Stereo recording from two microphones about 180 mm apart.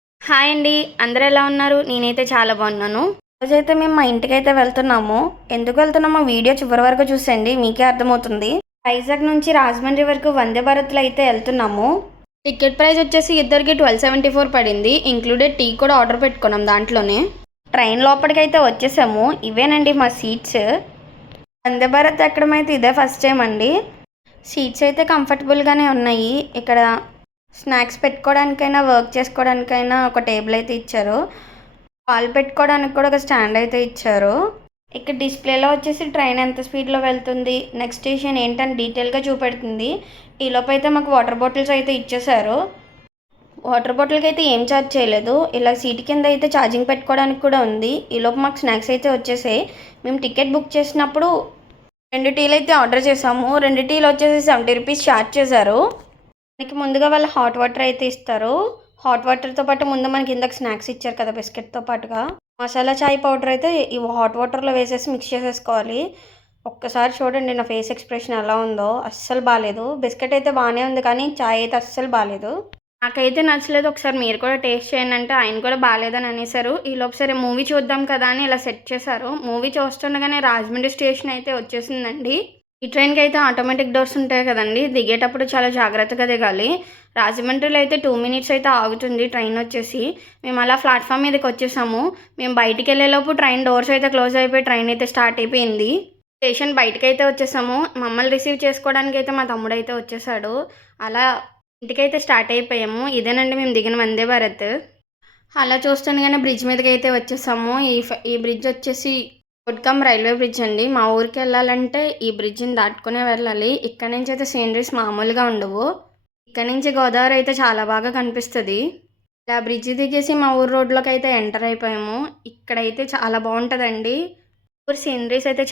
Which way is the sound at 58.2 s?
5° left (ahead or behind).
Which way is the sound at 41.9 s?
Centre (ahead or behind).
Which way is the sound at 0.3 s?
10° left (ahead or behind).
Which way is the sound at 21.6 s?
10° left (ahead or behind).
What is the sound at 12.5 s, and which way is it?
Speech, 20° left (ahead or behind).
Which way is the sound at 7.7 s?
10° left (ahead or behind).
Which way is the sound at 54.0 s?
5° right (ahead or behind).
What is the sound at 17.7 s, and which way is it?
Speech, 5° left (ahead or behind).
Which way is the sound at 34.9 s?
5° right (ahead or behind).